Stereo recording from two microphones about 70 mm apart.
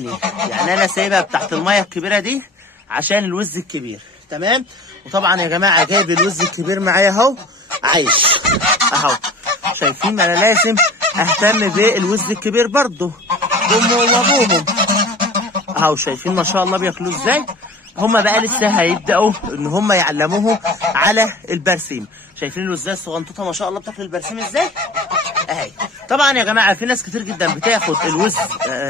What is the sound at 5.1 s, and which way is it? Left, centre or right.
Speech, right.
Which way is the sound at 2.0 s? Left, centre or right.
Centre.